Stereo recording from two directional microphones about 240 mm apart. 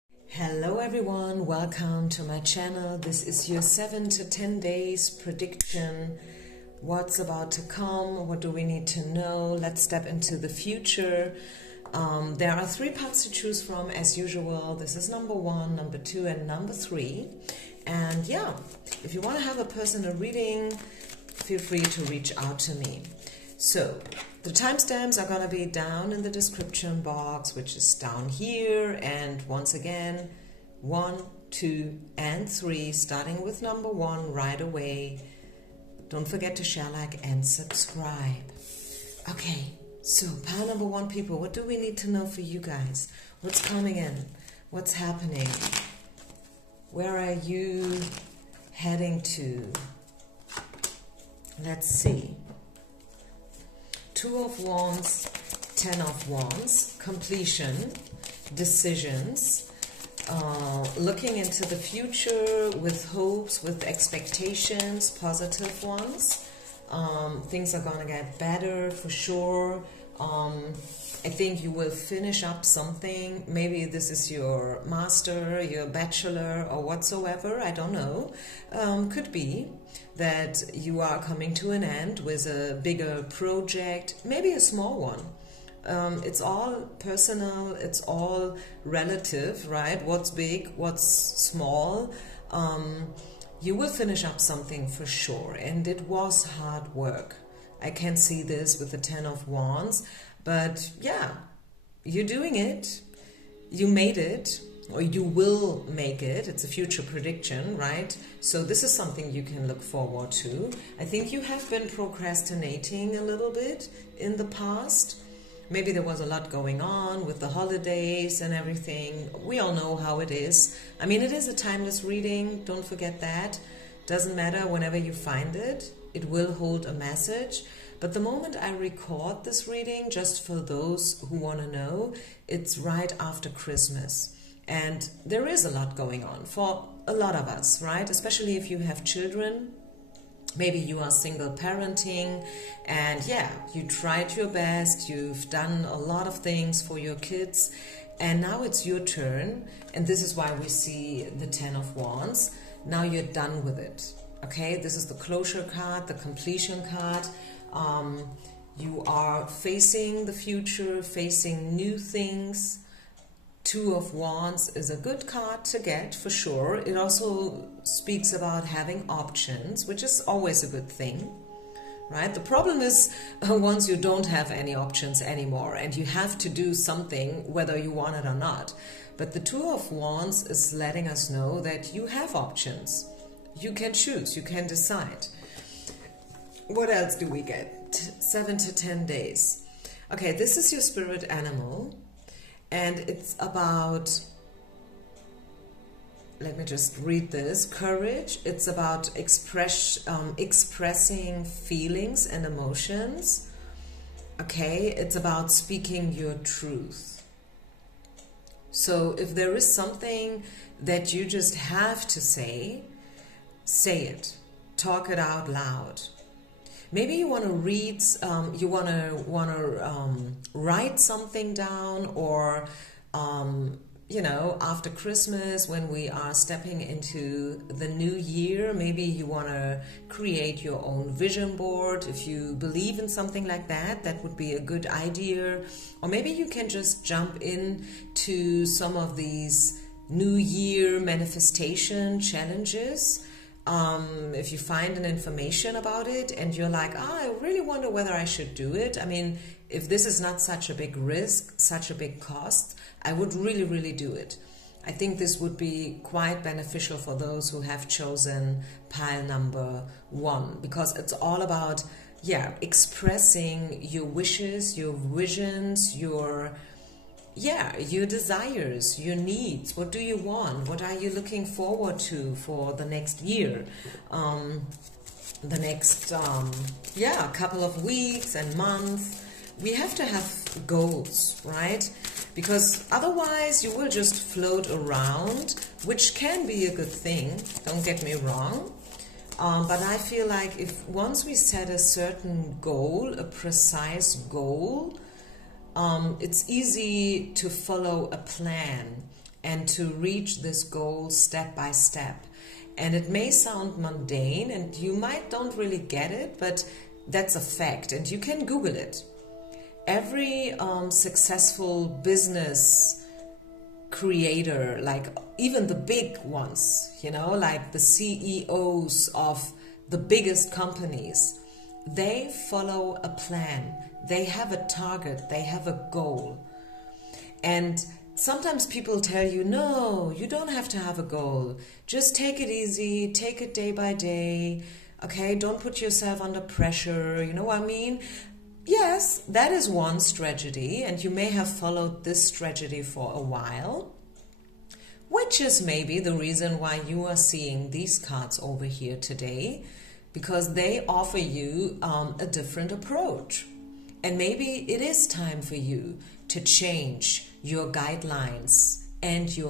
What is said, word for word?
Hello everyone, welcome to my channel. This is your seven to ten days prediction. What's about to come? What do we need to know? Let's step into the future. Um, there are three parts to choose from as usual. This is number one, number two, and number three. And yeah, if you want to have a personal reading, feel free to reach out to me. So the timestamps are going to be down in the description box, which is down here. And once again, one, two, and three, starting with number one right away. Don't forget to share, like, and subscribe. Okay, so pile number one, people, what do we need to know for you guys? What's coming in? What's happening? Where are you heading to? Let's see. Two of Wands, Ten of Wands, completion, decisions, uh, looking into the future with hopes, with expectations, positive ones. Um, things are going to get better for sure. Um, I think you will finish up something. Maybe this is your master, your bachelor, or whatsoever. I don't know. Um, could be that you are coming to an end with a bigger project, maybe a small one. Um, it's all personal, it's all relative, right? What's big, what's small. Um, you will finish up something for sure, and it was hard work. I can see this with the Ten of Wands, but yeah, you're doing it, you made it, or you will make it. It's a future prediction, right? So this is something you can look forward to. I think you have been procrastinating a little bit in the past. Maybe there was a lot going on with the holidays and everything. We all know how it is. I mean, it is a timeless reading. Don't forget that. Doesn't matter whenever you find it. It will hold a message. But the moment I record this reading, just for those who want to know, it's right after Christmas. And there is a lot going on for a lot of us, right? Especially if you have children. Maybe you are single parenting, and yeah, you tried your best, you've done a lot of things for your kids, and now it's your turn, and this is why we see the Ten of Wands. Now you're done with it, okay? This is the closure card, the completion card. Um, you are facing the future, facing new things. Two of Wands is a good card to get for sure. It also speaks about having options, which is always a good thing, right? The problem is uh, once you don't have any options anymore and you have to do something whether you want it or not. But the Two of Wands is letting us know that you have options. You can choose, you can decide. What else do we get? Seven to ten days. Okay, this is your spirit animal. And it's about let me just read this. Courage, it's about express, um, expressing feelings and emotions. Okay, it's about speaking your truth. So if there is something that you just have to say, say it. Talk it out loud. Maybe you want to read, um, you want to want to um, write something down, or um, you know, after Christmas, when we are stepping into the new year, maybe you want to create your own vision board. If you believe in something like that, that would be a good idea. Or maybe you can just jump in to some of these New Year manifestation challenges. Um, if you find an information about it and you're like, oh, I really wonder whether I should do it. I mean, if this is not such a big risk, such a big cost, I would really, really do it. I think this would be quite beneficial for those who have chosen pile number one, because it's all about, yeah, expressing your wishes, your visions, your, yeah, your desires, your needs. What do you want? What are you looking forward to for the next year? Um, the next, um, yeah, couple of weeks and months. We have to have goals, right? Because otherwise you will just float around, which can be a good thing, don't get me wrong. Um, but I feel like if once we set a certain goal, a precise goal, um, it's easy to follow a plan and to reach this goal step by step. And it may sound mundane and you might don't really get it, but that's a fact, and you can Google it. Every um, successful business creator, like even the big ones, you know, like the C E Os of the biggest companies, they follow a plan. They have a target. They have a goal. And sometimes people tell you, no, you don't have to have a goal. Just take it easy, take it day by day. Okay, don't put yourself under pressure. You know what I mean? Yes, that is one strategy, and you may have followed this strategy for a while, which is maybe the reason why you are seeing these cards over here today, because they offer you um, a different approach. And maybe it is time for you to change your guidelines and your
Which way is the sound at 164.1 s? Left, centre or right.
Left.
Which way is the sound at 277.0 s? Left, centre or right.
Left.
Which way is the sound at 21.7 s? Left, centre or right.
Left.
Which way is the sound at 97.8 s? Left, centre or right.
Left.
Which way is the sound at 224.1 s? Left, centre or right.
Left.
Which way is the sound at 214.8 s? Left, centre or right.
Left.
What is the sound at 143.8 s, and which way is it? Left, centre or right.
Speech, left.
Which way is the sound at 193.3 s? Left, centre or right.
Left.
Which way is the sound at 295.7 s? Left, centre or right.
Left.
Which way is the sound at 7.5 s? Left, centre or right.
Left.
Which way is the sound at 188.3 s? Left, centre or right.
Left.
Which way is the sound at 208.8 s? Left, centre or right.
Left.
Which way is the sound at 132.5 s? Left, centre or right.
Left.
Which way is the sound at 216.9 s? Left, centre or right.
Left.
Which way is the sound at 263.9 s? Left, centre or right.
Left.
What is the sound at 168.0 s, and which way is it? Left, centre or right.
Speech, left.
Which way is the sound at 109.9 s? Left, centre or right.
Left.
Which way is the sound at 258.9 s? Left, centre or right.
Left.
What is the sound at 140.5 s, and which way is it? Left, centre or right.
A woman's voice, left.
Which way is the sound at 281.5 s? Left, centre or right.
Left.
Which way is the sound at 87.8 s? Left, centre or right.
Left.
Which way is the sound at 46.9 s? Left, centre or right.
Left.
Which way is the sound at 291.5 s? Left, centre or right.
Left.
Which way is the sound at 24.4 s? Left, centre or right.
Left.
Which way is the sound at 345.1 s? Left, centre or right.
Left.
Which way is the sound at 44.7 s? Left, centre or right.
Left.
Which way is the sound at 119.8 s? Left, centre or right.
Left.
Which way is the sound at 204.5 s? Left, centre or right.
Left.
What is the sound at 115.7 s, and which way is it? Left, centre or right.
Speech, left.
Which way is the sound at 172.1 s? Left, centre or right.
Left.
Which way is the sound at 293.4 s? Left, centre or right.
Left.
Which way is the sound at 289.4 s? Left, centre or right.
Left.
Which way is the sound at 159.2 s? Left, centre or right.
Left.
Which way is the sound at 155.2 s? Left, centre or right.
Left.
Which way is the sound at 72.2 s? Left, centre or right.
Left.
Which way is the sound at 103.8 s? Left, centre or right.
Left.